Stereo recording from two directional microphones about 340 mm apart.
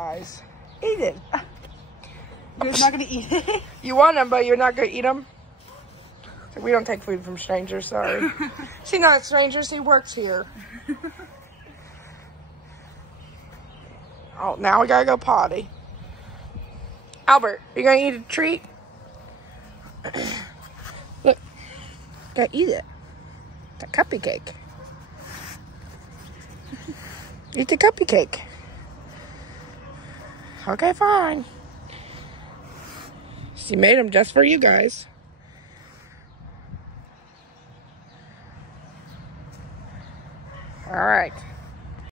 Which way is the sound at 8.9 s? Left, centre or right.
Centre.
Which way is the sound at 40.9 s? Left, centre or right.
Centre.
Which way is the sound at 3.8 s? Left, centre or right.
Centre.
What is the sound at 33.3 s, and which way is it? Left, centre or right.
Speech, centre.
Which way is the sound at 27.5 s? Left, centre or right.
Centre.